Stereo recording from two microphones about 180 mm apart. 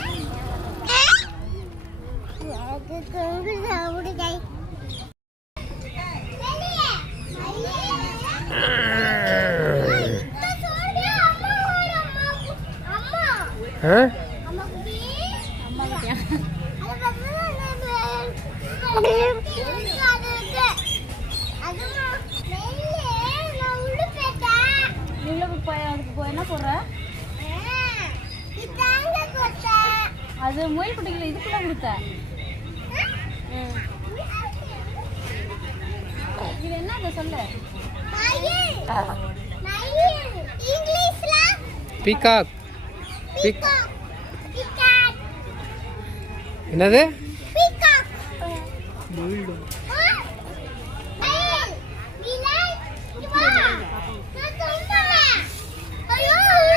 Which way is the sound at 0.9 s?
Centre (ahead or behind).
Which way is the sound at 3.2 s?
15° right (ahead or behind).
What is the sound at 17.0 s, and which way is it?
Vehicle, 10° right (ahead or behind).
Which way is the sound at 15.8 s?
55° right (ahead or behind).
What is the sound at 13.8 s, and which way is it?
Speech, 10° left (ahead or behind).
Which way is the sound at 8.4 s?
10° left (ahead or behind).